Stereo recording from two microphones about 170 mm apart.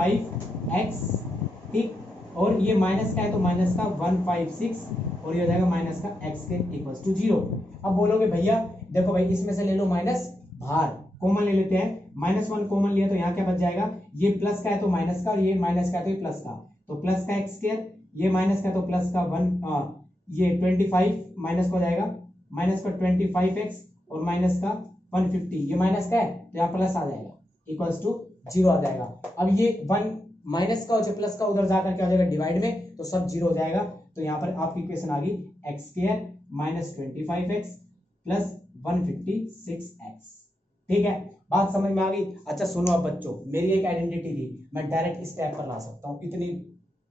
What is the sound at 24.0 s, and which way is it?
A man's voice, 10° left (ahead or behind).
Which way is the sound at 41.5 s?
Centre (ahead or behind).